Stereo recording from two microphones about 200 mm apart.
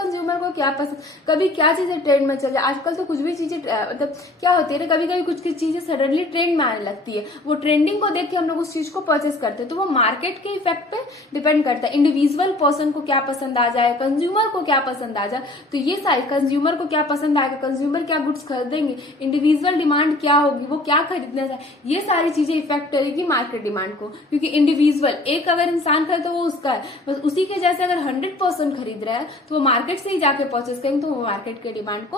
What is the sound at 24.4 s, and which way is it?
A woman's voice, 30° left (ahead or behind).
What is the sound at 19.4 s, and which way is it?
A woman's voice, 30° left (ahead or behind).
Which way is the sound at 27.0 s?
30° left (ahead or behind).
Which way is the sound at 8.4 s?
15° left (ahead or behind).